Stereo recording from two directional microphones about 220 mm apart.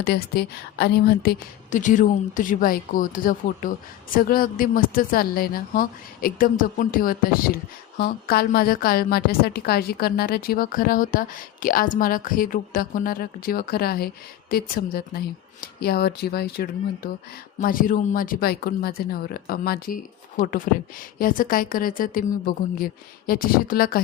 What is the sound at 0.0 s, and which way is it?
A woman's voice, 45° left (ahead or behind).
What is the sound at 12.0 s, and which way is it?
A woman's voice, 40° left (ahead or behind).